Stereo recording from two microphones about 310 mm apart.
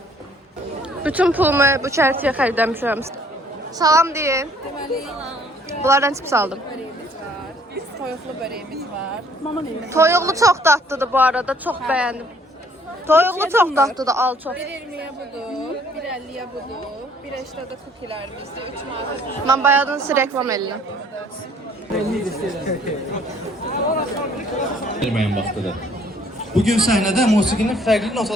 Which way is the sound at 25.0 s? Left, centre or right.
Centre.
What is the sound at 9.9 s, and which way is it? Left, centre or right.
Speech, centre.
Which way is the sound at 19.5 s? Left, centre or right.
Centre.